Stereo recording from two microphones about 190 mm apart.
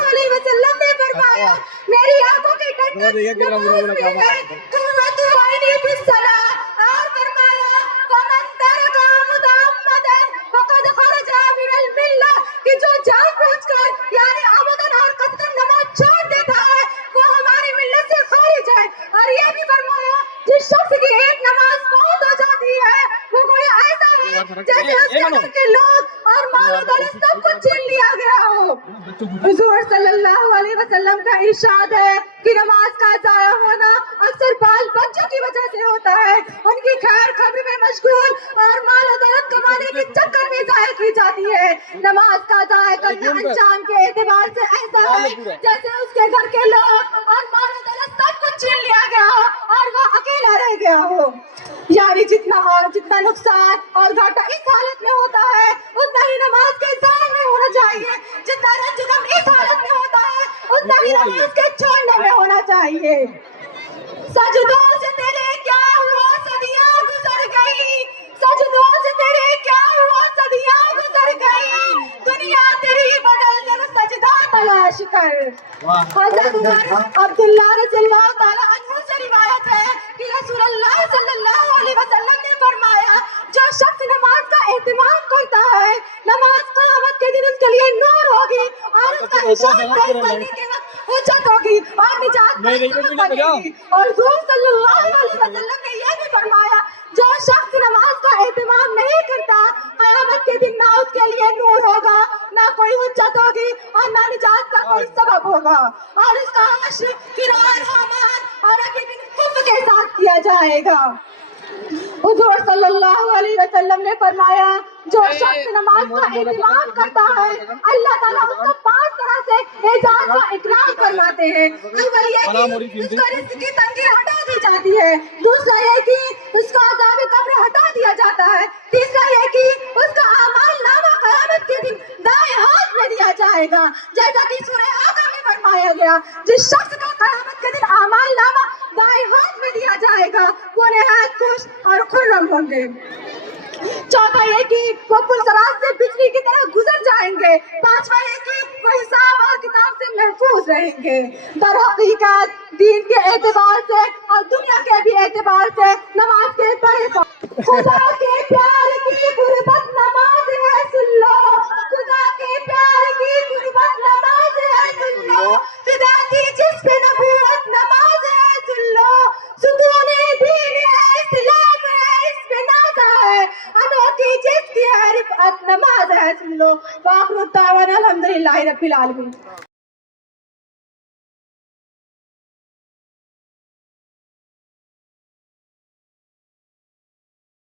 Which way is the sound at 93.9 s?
35° right (ahead or behind).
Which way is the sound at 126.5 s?
40° right (ahead or behind).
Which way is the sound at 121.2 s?
45° right (ahead or behind).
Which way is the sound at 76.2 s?
35° right (ahead or behind).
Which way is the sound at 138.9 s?
35° right (ahead or behind).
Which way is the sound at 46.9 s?
35° right (ahead or behind).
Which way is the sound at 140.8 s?
65° right (ahead or behind).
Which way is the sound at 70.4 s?
35° right (ahead or behind).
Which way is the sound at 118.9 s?
30° right (ahead or behind).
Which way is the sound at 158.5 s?
35° right (ahead or behind).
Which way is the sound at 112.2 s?
35° right (ahead or behind).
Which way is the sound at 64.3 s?
35° right (ahead or behind).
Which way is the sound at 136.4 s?
5° right (ahead or behind).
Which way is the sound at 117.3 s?
35° right (ahead or behind).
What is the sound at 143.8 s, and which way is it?
A woman's voice, 35° right (ahead or behind).